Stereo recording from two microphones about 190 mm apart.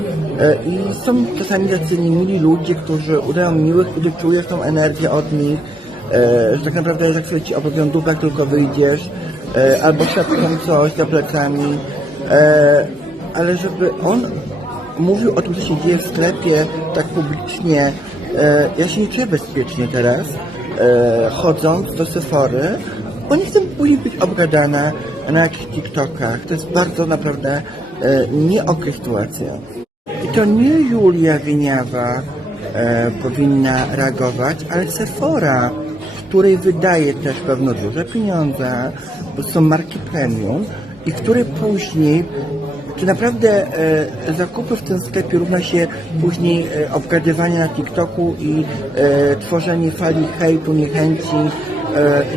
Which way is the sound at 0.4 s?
25° right (ahead or behind).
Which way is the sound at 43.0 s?
20° right (ahead or behind).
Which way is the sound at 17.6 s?
20° right (ahead or behind).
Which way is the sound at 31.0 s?
20° right (ahead or behind).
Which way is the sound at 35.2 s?
20° right (ahead or behind).